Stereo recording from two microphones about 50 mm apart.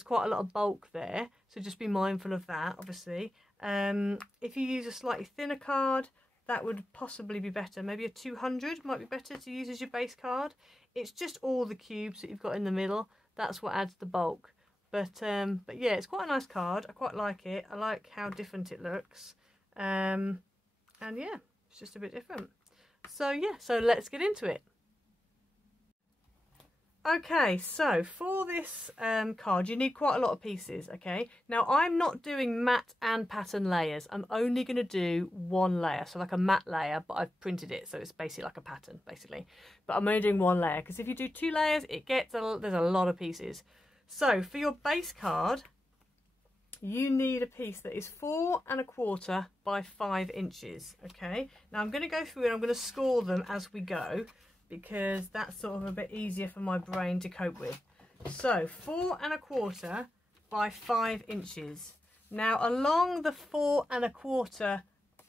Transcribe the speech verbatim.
quite a lot of bulk there, so just be mindful of that, obviously. Um, if you use a slightly thinner card, that would possibly be better. Maybe a two hundred might be better to use as your base card. It's just all the cubes that you've got in the middle. That's what adds the bulk. But um, but yeah, it's quite a nice card. I quite like it. I like how different it looks. Um, and yeah, it's just a bit different. So yeah, so let's get into it. Okay, so for this um, card, you need quite a lot of pieces, okay? Now, I'm not doing matte and pattern layers. I'm only going to do one layer, so like a matte layer, but I've printed it, so it's basically like a pattern, basically. But I'm only doing one layer, because if you do two layers, it gets a, there's a lot of pieces. So, for your base card, you need a piece that is four and a quarter by five inches, okay? Now, I'm going to go through and I'm going to score them as we go, because that's sort of a bit easier for my brain to cope with. So four and a quarter by five inches. Now along the four and a quarter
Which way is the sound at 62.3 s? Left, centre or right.
Left.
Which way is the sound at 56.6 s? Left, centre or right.
Left.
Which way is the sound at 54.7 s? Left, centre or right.
Right.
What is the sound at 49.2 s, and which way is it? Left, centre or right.
Speech, centre.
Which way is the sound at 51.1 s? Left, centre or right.
Centre.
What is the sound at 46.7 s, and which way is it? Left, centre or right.
Speech, left.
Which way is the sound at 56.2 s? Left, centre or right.
Left.